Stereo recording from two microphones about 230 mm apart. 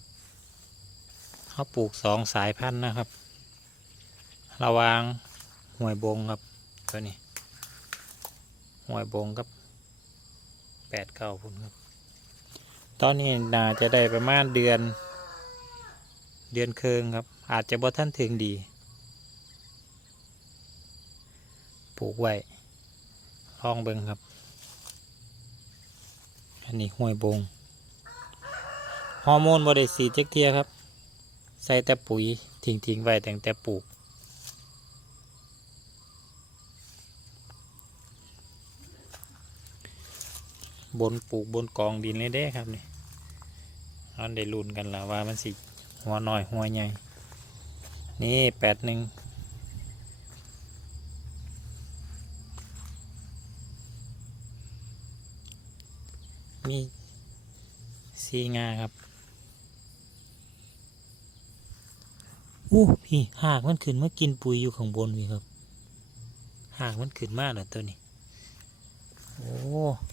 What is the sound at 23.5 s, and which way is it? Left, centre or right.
Speech, centre.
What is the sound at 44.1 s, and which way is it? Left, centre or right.
Speech, centre.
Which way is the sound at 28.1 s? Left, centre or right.
Left.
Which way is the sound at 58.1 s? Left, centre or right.
Centre.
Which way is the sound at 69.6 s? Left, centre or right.
Centre.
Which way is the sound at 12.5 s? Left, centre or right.
Right.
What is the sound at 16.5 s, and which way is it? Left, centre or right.
Speech, centre.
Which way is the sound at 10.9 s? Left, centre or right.
Centre.